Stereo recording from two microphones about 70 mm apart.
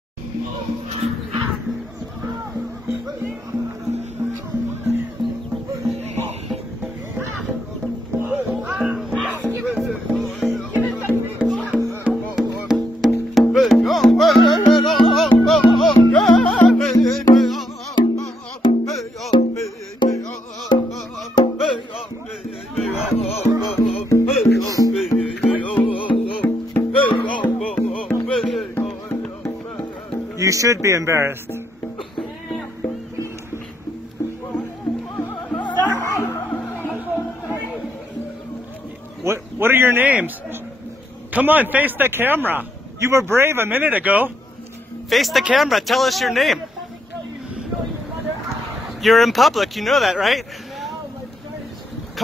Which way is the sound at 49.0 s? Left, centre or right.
Centre.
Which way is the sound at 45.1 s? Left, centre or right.
Centre.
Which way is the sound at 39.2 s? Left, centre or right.
Right.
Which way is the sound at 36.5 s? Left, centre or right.
Left.